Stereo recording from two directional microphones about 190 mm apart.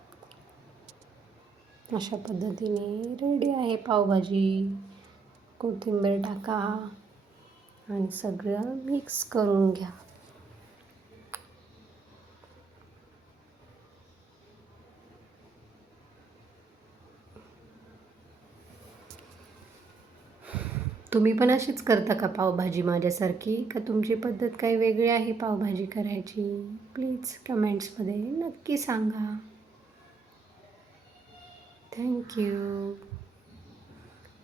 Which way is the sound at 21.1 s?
15° right (ahead or behind).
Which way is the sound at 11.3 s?
10° right (ahead or behind).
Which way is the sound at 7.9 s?
10° right (ahead or behind).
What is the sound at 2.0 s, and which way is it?
A woman's voice, 20° right (ahead or behind).